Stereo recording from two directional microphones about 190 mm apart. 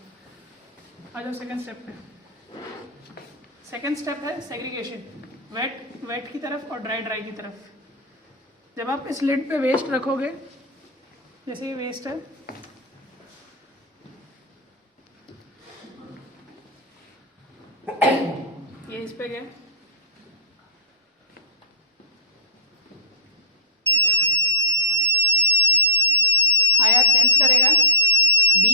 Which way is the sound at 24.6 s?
15° right (ahead or behind).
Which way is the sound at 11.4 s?
20° right (ahead or behind).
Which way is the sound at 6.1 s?
15° right (ahead or behind).